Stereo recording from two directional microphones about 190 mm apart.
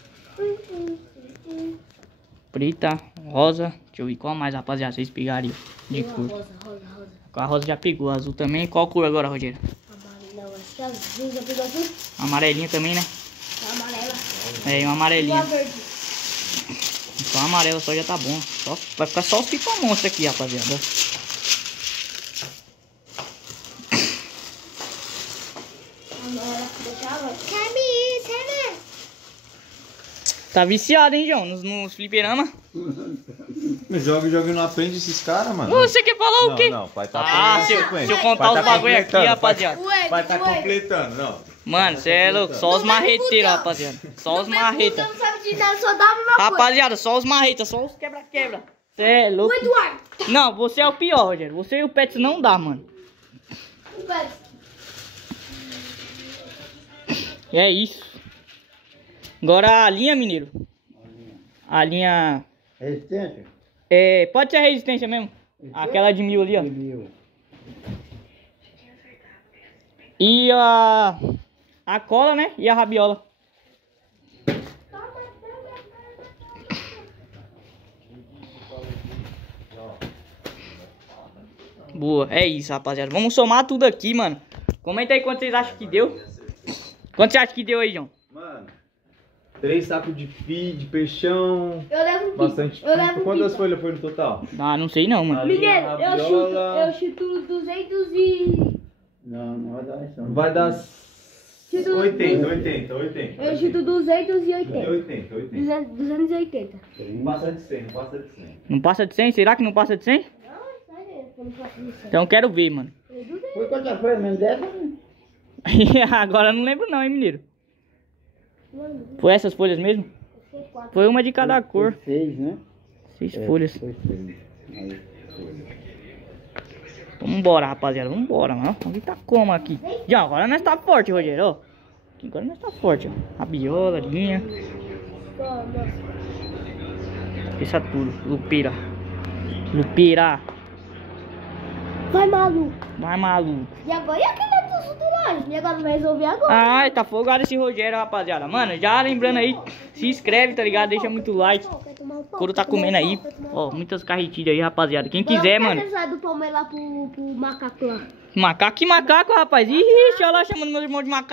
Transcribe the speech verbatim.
Preta, rosa. Deixa eu ver qual mais, rapaziada, vocês pegariam de cor. Rosa, rosa, rosa. A rosa já pegou, azul também. Qual cor agora, Rogério? Não, acho que azul, já pegou azul. Amarelinha também, né? Amarela. É, uma amarelinha. Só amarela só já tá bom. Só, vai ficar só os pipa monstro aqui, rapaziada. Tá viciado, hein, João? Nos, nos fliperama? Joga e joga e não aprende esses caras, mano. Você quer falar não, o quê? Não, pai tá ah, se eu, se eu contar os tá bagulho aqui, rapaziada. Ué, pai tá ué. completando, não. Mano, você é louco. Só os marreteiros, rapaziada. Só os marretas. Não sabe de nada, só dá uma rapaziada, só os marretas, só os quebra-quebra. Você é louco. O Eduardo. Não, você é o pior, Rogério. Você e o Pets não dá, mano. O Pets. É isso. Agora a linha, mineiro. A linha... Resistência? É, pode ser resistência mesmo. Aquela de mil ali, ó. De mil. E a... A cola, né? E a rabiola. Boa, é isso, rapaziada. Vamos somar tudo aqui, mano. Comenta aí quanto vocês acham que deu. Quanto você acha que deu aí, João? Mano... Três sacos de fi, de peixão. Eu levo bastante. Eu levo Quantas folhas foi no total? Ah, não sei não, mano. Miguel, eu chuto, eu chuto duzentos e... Não, não vai dar isso. Vai dar oitenta, oitenta, oitenta. Eu chuto duzentos e oitenta. oitenta, oitenta. duzentos e oitenta. Não passa de cem, não passa de cem. Não passa de cem? Será que não passa de cem? Não, sai não passa de cem. Então eu quero ver, mano. Foi quantas foi mesmo dessa? Agora eu não lembro não, hein, mineiro. Foi essas folhas mesmo? Foi uma de cada cor. Seis, né? Seis é, folhas. Foi seis. Vambora, rapaziada. Vambora, mano. A gente tá como aqui? Já, agora nós tá forte, Rogério. Ó. Agora nós tá forte, ó. Rabiola, linha. Pensa tudo. Lupeira. Lupeira. Vai, maluco. Vai, maluco. E agora e aquele e agora vai resolver agora. Ai, tá folgado esse Rogério, rapaziada. Mano, já lembrando aí, se inscreve, tá ligado? Deixa muito like. O couro tá comendo aí. Ó, muitas carretilhas aí, rapaziada. Quem quiser, mano. Do Palmeiras lá pro, pro macaco lá. Macaco? Que macaco, rapaz? Ixi, olha lá chamando meus irmãos de macaco.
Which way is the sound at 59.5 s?
45° right (ahead or behind).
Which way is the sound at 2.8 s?
Centre (ahead or behind).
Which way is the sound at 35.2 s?
Centre (ahead or behind).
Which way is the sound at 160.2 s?
35° right (ahead or behind).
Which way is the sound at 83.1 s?
20° right (ahead or behind).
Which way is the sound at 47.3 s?
35° right (ahead or behind).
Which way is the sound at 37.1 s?
5° left (ahead or behind).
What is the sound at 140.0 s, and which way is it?
Speech, 45° right (ahead or behind).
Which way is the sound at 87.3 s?
10° right (ahead or behind).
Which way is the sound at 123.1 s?
90° right.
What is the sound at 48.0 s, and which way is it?
Speech, 5° right (ahead or behind).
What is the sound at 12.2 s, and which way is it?
Speech, 15° right (ahead or behind).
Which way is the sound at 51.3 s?
40° right (ahead or behind).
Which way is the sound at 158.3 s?
5° right (ahead or behind).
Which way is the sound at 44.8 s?
45° right (ahead or behind).